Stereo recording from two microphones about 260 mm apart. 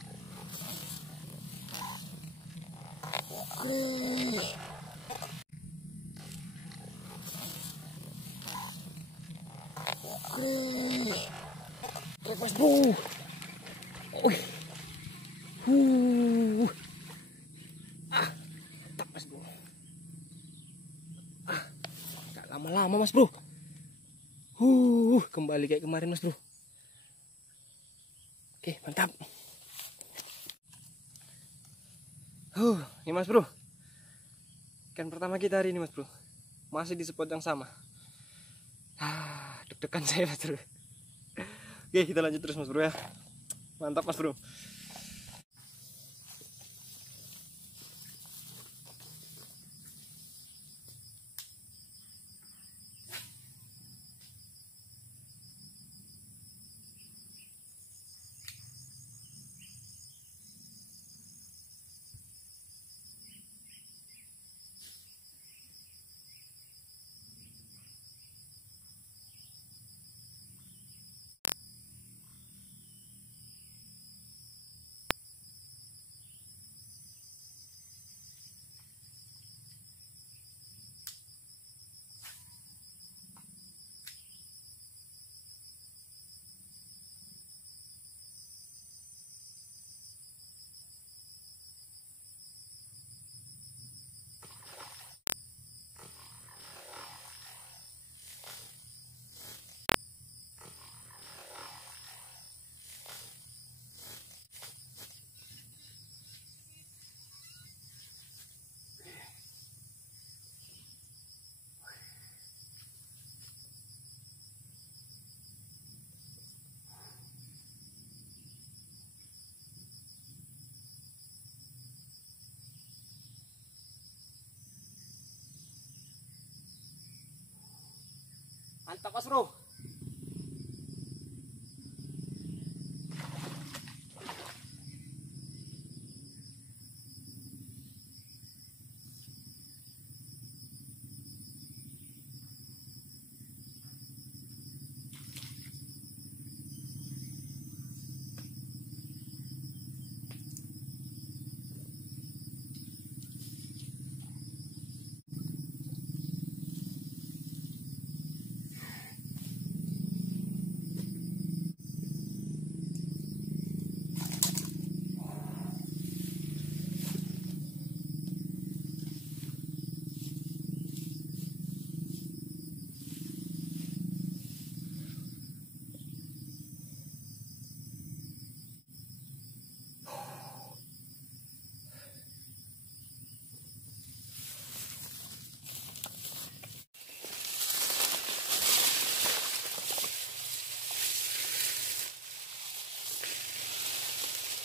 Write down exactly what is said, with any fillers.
Trek mas bro. Oei. Uh. Ah, tak mas bro. Ah, tak lama-lama mas bro. Uh, kembali kayak kemarin mas bro. Oke, mantap. Uh, ini mas bro. Ikan pertama kita hari ini mas bro. Masih di spot yang sama. Ah, deg-degan saya mas bro. Oke, kita lanjut terus mas bro ya. Mantap mas bro. Mantap mas bro.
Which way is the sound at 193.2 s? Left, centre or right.
Right.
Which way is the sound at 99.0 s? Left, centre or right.
Centre.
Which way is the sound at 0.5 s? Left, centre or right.
Centre.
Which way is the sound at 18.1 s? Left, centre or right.
Left.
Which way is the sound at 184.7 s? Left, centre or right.
Centre.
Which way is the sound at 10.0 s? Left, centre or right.
Left.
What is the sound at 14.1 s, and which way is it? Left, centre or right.
Dog, left.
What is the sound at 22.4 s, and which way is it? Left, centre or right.
Speech, left.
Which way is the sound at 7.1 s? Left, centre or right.
Centre.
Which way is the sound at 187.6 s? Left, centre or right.
Centre.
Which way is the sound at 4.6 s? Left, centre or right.
Centre.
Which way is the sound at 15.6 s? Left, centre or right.
Left.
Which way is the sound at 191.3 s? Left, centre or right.
Right.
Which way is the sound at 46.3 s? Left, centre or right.
Centre.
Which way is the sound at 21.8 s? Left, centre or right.
Centre.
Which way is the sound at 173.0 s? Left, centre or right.
Centre.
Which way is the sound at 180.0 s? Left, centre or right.
Centre.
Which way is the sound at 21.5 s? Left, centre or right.
Left.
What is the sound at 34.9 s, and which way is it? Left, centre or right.
Speech, centre.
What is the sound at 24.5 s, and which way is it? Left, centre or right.
Speech, left.